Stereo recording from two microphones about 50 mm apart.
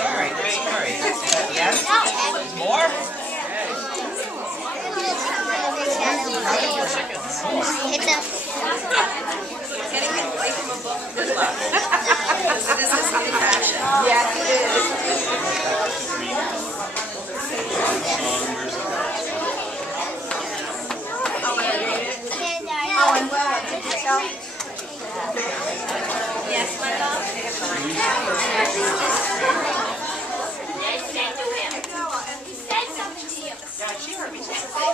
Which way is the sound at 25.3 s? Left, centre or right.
Left.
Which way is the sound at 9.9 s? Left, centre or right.
Right.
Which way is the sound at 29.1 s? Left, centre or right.
Left.